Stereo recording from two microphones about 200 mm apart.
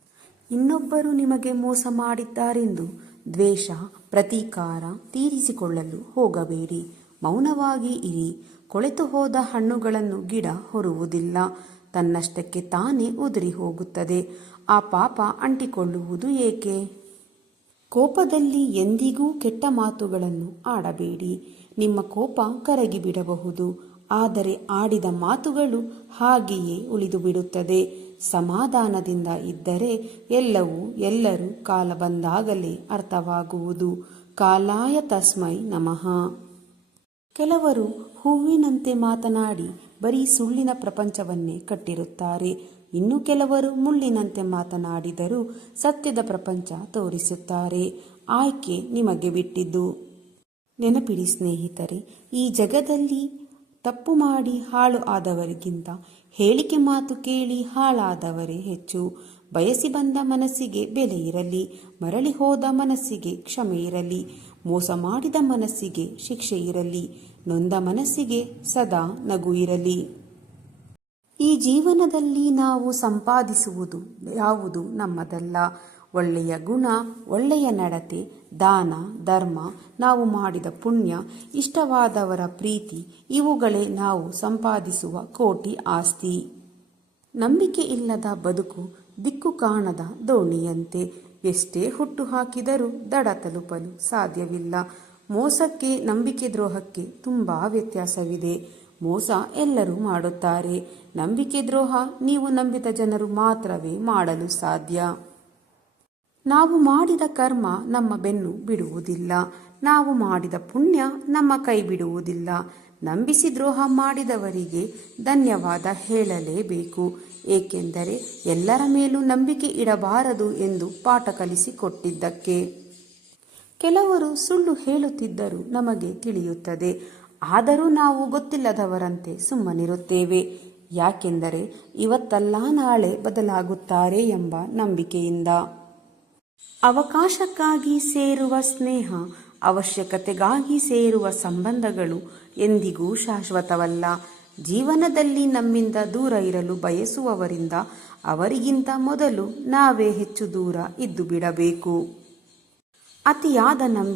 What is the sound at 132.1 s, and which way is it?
A woman's voice, 20° right (ahead or behind).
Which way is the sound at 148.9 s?
10° right (ahead or behind).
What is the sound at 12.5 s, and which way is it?
A woman's voice, 25° right (ahead or behind).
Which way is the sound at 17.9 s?
30° right (ahead or behind).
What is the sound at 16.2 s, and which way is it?
A woman's voice, 25° right (ahead or behind).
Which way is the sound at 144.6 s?
5° left (ahead or behind).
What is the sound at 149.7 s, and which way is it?
A woman's voice, centre (ahead or behind).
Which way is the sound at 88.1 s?
20° right (ahead or behind).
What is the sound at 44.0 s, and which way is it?
A woman's voice, 30° right (ahead or behind).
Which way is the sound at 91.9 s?
15° right (ahead or behind).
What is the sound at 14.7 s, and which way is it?
A woman's voice, 25° right (ahead or behind).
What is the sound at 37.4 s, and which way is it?
A woman's voice, 30° right (ahead or behind).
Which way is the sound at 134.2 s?
35° right (ahead or behind).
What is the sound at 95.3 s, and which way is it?
A woman's voice, 20° right (ahead or behind).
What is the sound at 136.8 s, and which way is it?
Speech, 20° right (ahead or behind).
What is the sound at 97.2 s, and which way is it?
A woman's voice, 20° right (ahead or behind).